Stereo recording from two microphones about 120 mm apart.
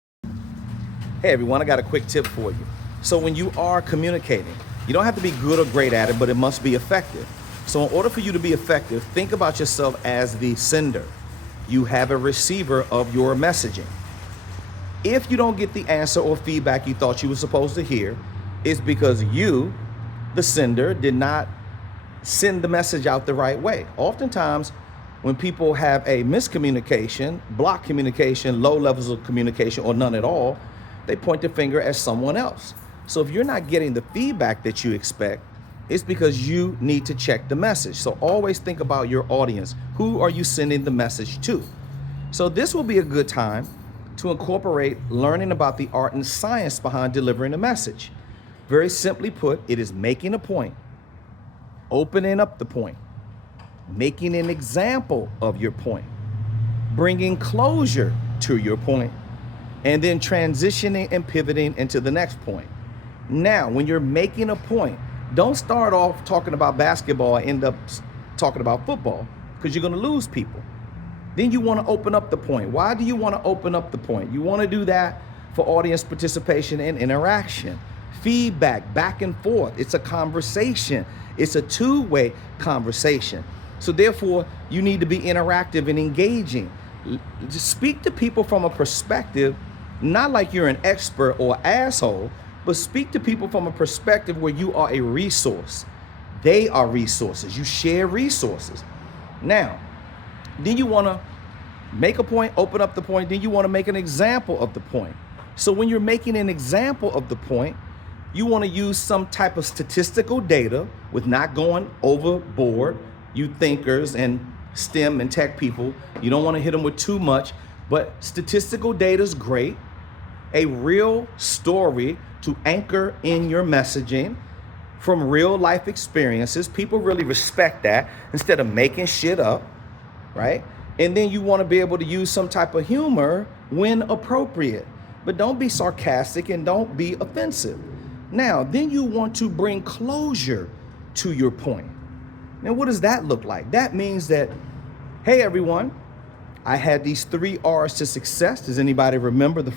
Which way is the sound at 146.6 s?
20° left (ahead or behind).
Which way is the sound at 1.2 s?
15° left (ahead or behind).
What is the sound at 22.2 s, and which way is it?
Speech, 15° left (ahead or behind).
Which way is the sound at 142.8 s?
15° left (ahead or behind).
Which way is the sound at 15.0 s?
15° left (ahead or behind).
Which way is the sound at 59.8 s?
15° left (ahead or behind).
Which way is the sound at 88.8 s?
15° left (ahead or behind).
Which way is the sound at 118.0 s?
15° left (ahead or behind).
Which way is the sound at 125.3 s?
10° left (ahead or behind).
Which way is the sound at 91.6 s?
10° left (ahead or behind).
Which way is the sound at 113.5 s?
10° left (ahead or behind).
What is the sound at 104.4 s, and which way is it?
Speech, 55° left (ahead or behind).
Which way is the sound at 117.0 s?
35° left (ahead or behind).